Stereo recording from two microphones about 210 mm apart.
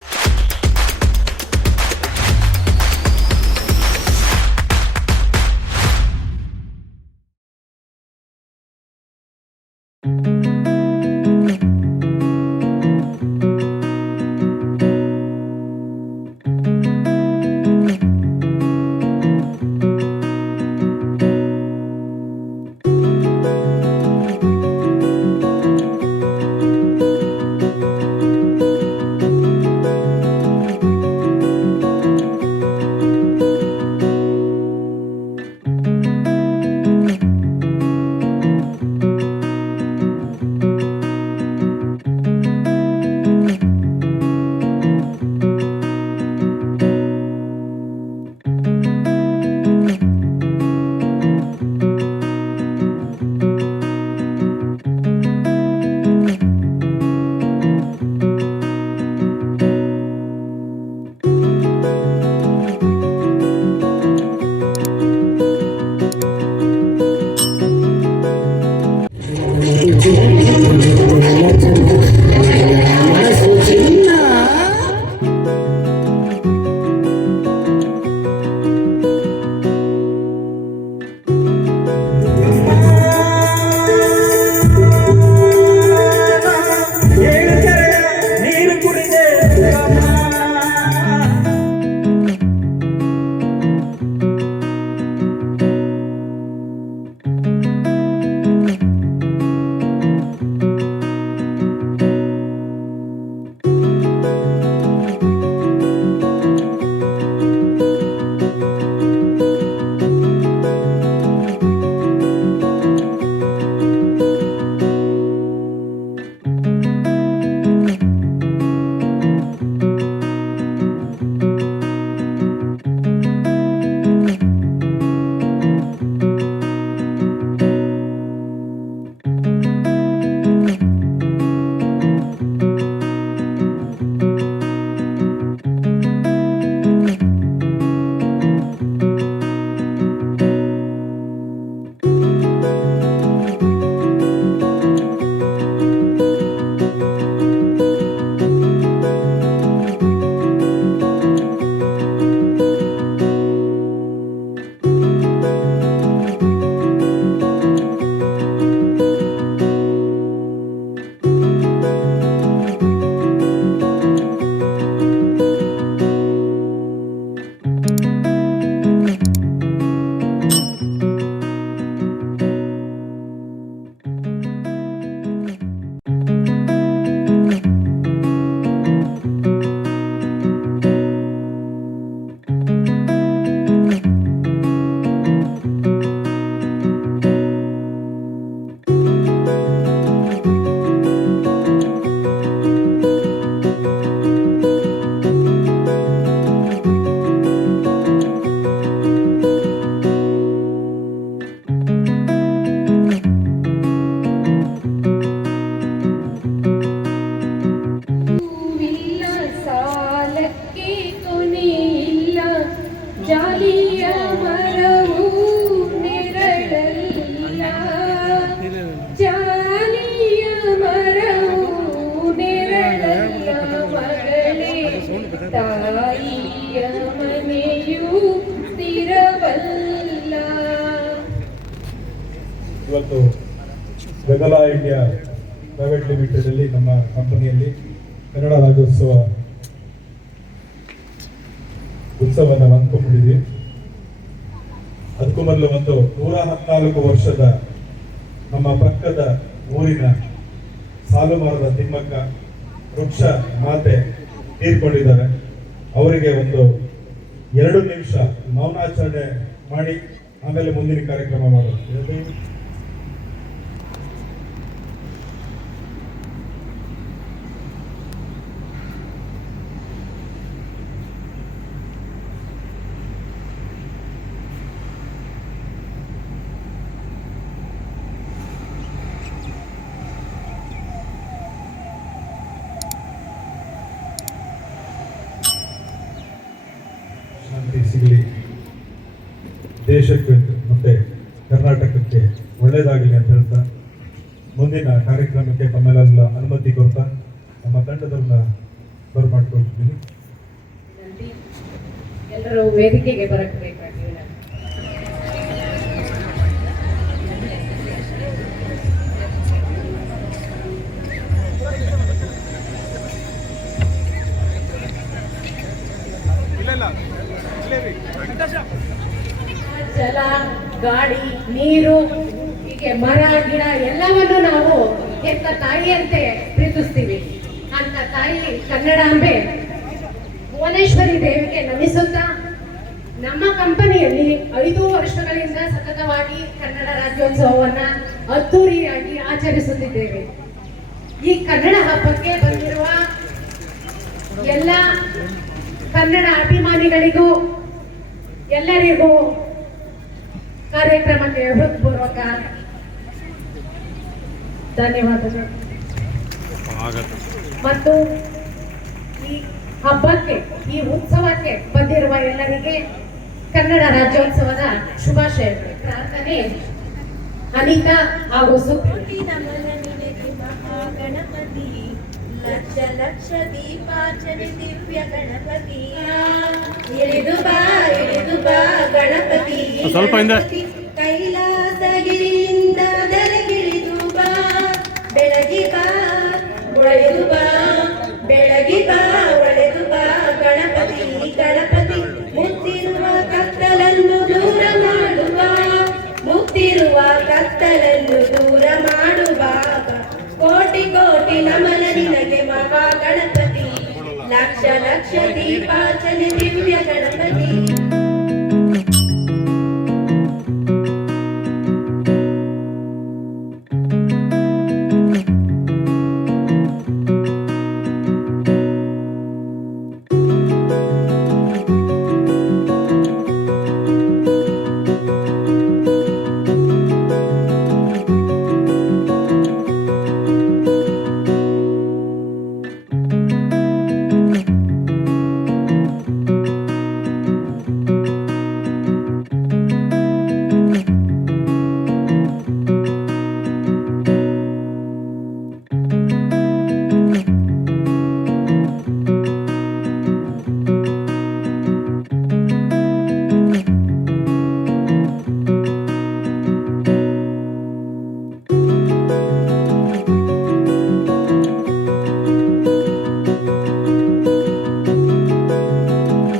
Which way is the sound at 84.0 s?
40° right (ahead or behind).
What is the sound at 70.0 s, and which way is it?
Music, 40° right (ahead or behind).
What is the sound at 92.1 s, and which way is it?
Music, centre (ahead or behind).